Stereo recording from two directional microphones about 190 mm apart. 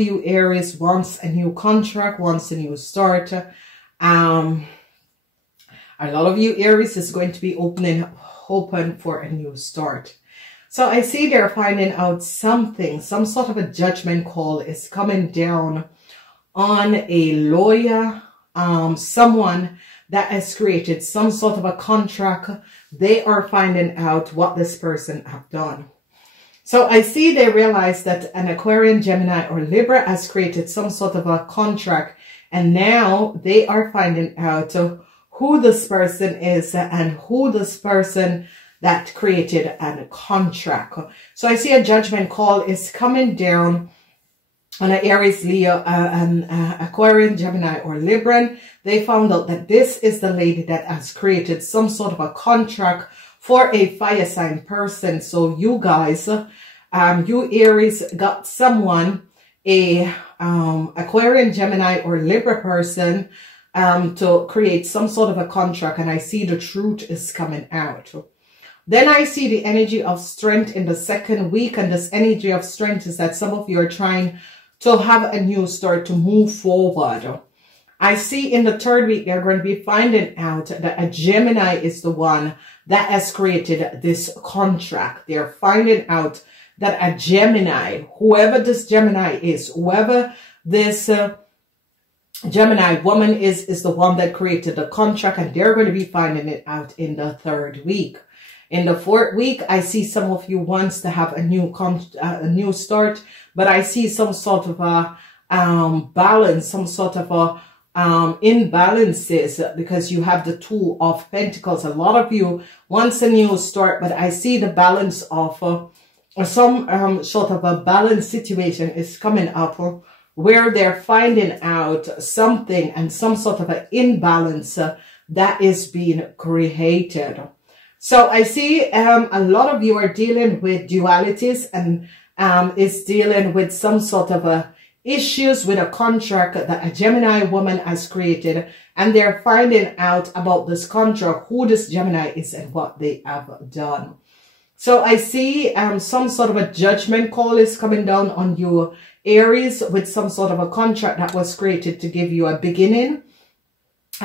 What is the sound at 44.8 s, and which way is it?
Speech, 35° left (ahead or behind).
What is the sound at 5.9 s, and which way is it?
A woman's voice, 35° left (ahead or behind).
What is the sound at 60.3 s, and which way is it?
Speech, 35° left (ahead or behind).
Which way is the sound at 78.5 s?
30° left (ahead or behind).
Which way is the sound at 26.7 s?
35° left (ahead or behind).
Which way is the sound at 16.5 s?
35° left (ahead or behind).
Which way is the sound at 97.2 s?
35° left (ahead or behind).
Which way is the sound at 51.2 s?
35° left (ahead or behind).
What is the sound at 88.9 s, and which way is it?
A man's voice, 35° left (ahead or behind).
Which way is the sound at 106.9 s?
35° left (ahead or behind).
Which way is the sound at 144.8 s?
35° left (ahead or behind).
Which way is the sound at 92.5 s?
35° left (ahead or behind).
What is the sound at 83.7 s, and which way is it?
Speech, 30° left (ahead or behind).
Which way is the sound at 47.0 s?
35° left (ahead or behind).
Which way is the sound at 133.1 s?
35° left (ahead or behind).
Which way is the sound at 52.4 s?
30° left (ahead or behind).